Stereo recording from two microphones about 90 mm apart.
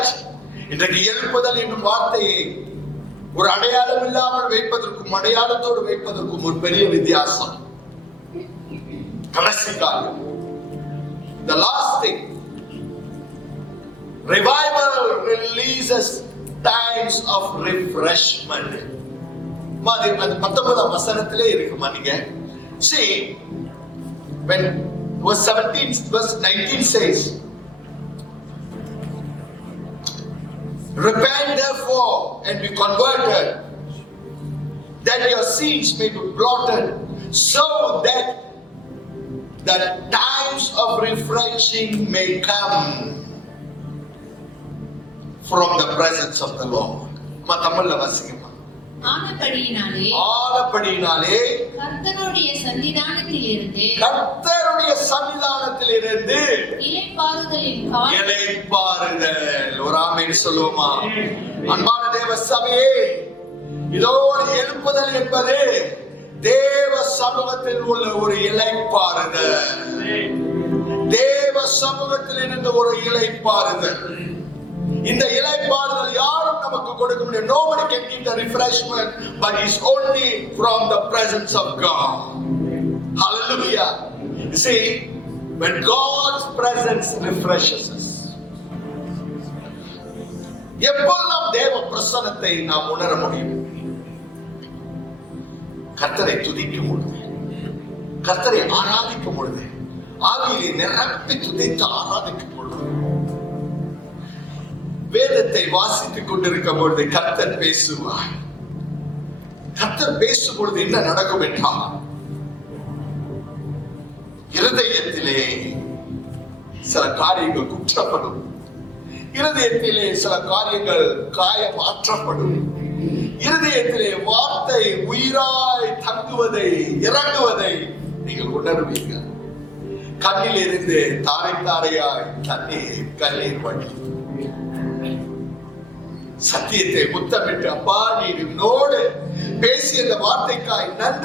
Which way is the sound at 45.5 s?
20° left (ahead or behind).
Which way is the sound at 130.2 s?
15° left (ahead or behind).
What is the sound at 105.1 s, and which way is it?
A man's voice, 20° left (ahead or behind).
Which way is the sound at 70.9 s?
20° left (ahead or behind).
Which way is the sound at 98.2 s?
20° left (ahead or behind).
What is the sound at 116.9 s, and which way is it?
A man's voice, 20° left (ahead or behind).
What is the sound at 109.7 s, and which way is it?
A man's voice, 20° left (ahead or behind).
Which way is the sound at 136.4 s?
20° left (ahead or behind).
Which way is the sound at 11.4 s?
20° left (ahead or behind).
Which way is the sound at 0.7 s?
20° left (ahead or behind).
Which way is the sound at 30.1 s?
20° left (ahead or behind).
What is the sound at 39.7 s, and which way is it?
Music, 20° left (ahead or behind).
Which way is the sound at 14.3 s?
20° left (ahead or behind).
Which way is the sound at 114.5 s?
20° left (ahead or behind).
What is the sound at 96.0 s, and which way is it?
A man's voice, 20° left (ahead or behind).